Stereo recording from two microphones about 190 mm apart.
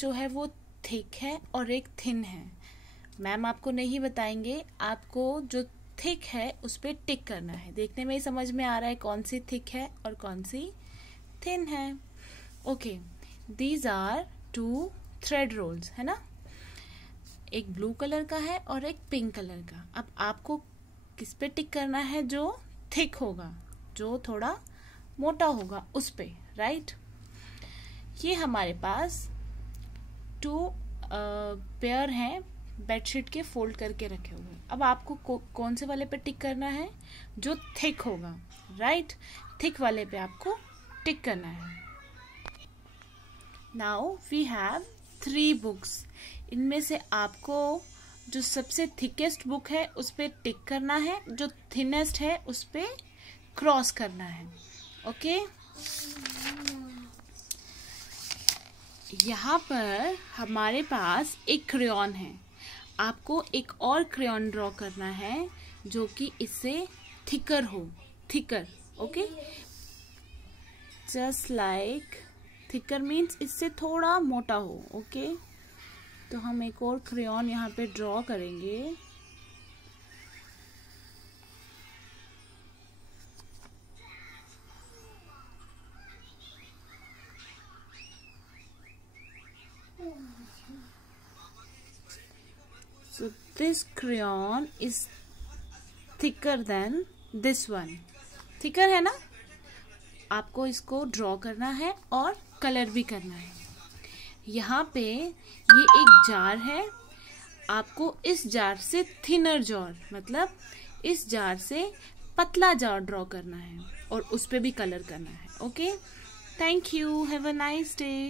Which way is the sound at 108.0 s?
5° left (ahead or behind).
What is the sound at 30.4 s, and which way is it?
A woman's voice, centre (ahead or behind).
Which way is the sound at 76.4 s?
10° left (ahead or behind).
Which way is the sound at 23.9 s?
Centre (ahead or behind).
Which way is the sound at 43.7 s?
10° right (ahead or behind).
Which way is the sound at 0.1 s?
5° left (ahead or behind).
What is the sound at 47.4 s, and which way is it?
Speech, 5° right (ahead or behind).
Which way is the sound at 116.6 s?
5° left (ahead or behind).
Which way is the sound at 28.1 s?
Centre (ahead or behind).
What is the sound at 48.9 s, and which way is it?
Speech, 10° right (ahead or behind).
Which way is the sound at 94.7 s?
10° left (ahead or behind).